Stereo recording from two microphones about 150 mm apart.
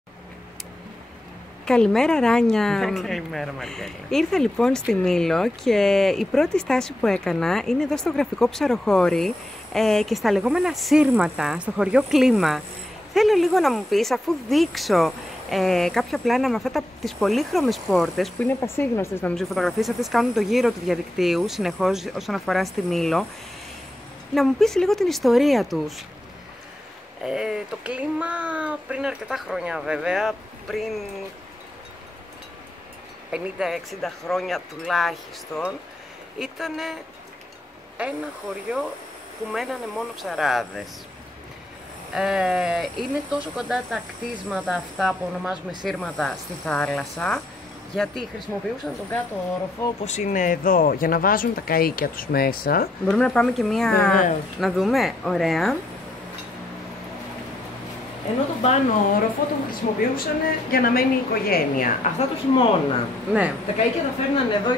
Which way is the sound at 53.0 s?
5° left (ahead or behind).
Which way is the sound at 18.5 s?
15° left (ahead or behind).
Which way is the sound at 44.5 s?
Centre (ahead or behind).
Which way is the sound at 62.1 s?
35° left (ahead or behind).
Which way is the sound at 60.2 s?
75° left (ahead or behind).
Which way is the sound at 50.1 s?
55° left (ahead or behind).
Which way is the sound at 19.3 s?
Centre (ahead or behind).